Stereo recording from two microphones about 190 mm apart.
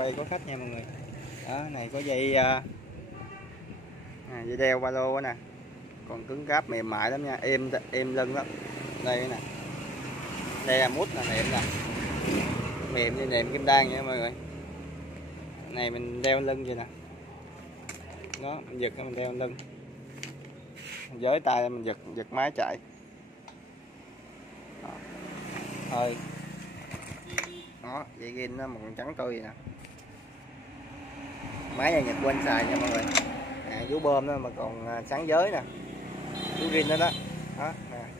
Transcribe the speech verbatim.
Đây có khách nha mọi người. Đó, này có dây à, dây đeo ba lô nè, còn cứng cáp mềm mại lắm nha, êm êm lưng lắm. Đây nè, đây mút là mềm nè, mềm như nệm kim đan nha mọi người. Này mình đeo lưng vậy nè, đó mình giật mình đeo lưng, mình giới tay mình giật giật máy chạy. Đó. Thôi đó, dây gin nó màu trắng tươi vậy nè. Máy này Nhật quên xài nha mọi người. Nè, vú bơm đó mà còn sáng giới nè, vú gin đó đó. Đó nè.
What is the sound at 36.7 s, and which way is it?
Speech, 15° left (ahead or behind).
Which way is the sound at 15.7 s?
25° left (ahead or behind).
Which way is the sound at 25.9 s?
25° left (ahead or behind).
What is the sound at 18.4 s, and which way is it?
Speech, 30° left (ahead or behind).